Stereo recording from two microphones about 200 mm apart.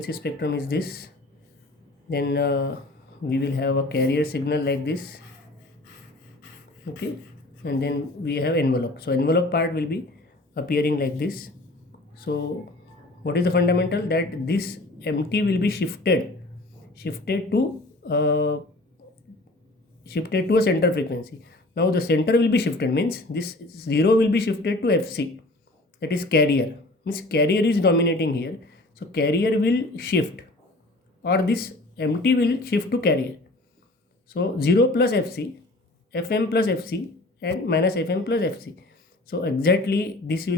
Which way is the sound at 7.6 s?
55° left (ahead or behind).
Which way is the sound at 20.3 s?
55° left (ahead or behind).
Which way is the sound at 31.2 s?
50° left (ahead or behind).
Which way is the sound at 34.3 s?
50° left (ahead or behind).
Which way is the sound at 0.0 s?
50° left (ahead or behind).